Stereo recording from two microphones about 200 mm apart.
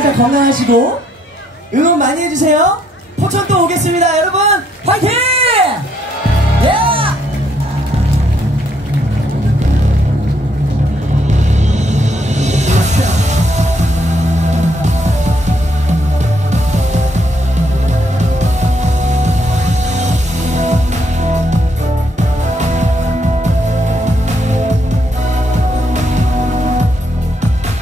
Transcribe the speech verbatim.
건강하시고 응원 많이 해주세요. 포천 또 오겠습니다. 여러분 화이팅! 예!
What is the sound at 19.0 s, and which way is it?
Music, 35° right (ahead or behind).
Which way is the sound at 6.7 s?
25° right (ahead or behind).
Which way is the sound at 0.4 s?
45° right (ahead or behind).